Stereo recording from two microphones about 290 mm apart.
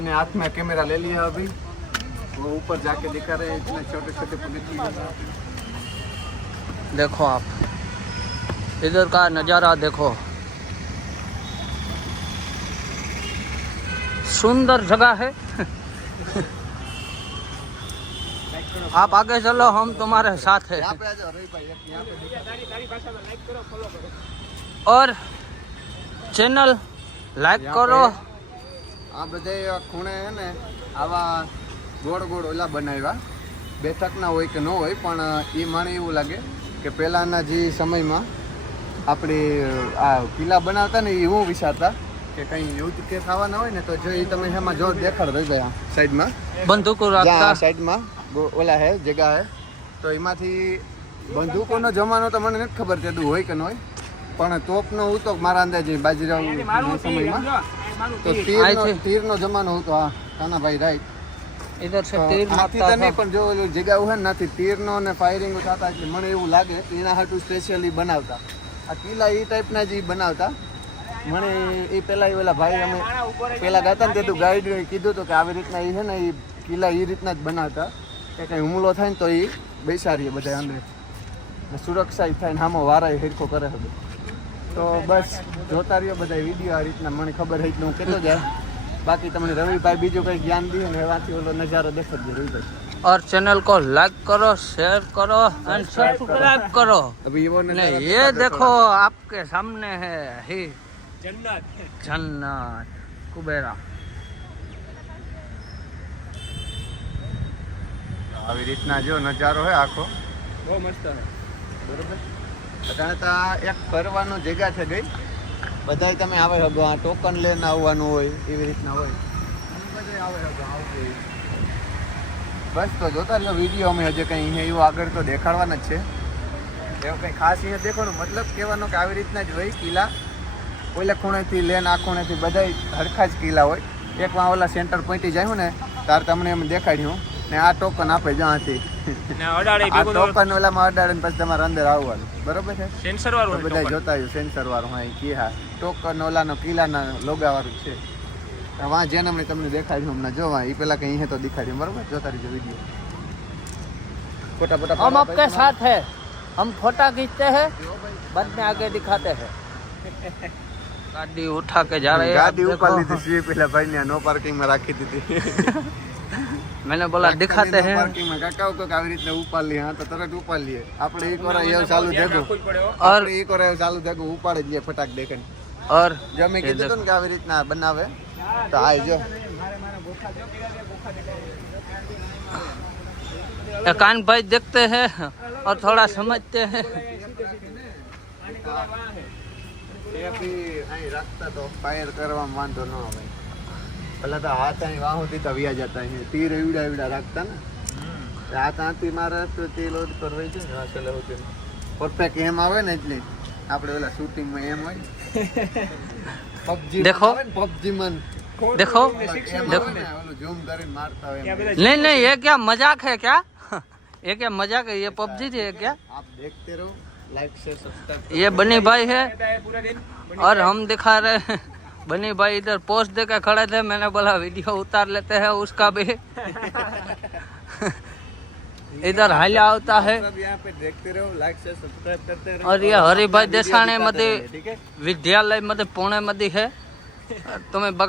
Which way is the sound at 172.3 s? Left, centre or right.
Right.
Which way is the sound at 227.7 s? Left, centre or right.
Centre.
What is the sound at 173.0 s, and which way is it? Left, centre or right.
Speech, centre.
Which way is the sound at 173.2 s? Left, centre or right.
Right.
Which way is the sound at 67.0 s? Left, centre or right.
Left.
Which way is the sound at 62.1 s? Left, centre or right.
Right.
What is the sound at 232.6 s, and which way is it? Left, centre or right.
Speech, centre.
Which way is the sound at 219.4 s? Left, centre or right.
Right.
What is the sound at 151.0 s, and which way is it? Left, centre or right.
Speech, right.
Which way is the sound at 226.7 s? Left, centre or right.
Centre.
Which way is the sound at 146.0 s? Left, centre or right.
Centre.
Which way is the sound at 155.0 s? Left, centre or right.
Centre.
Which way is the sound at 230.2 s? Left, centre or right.
Left.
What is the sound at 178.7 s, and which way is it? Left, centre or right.
A man's voice, right.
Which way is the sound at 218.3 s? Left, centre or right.
Centre.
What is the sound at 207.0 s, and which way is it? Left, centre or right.
Speech, centre.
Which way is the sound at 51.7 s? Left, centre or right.
Centre.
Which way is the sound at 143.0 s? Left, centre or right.
Centre.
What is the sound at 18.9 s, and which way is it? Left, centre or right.
A man's voice, centre.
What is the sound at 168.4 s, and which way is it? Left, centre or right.
A man's voice, centre.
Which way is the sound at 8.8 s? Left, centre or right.
Centre.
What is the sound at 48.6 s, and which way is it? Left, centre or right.
Speech, right.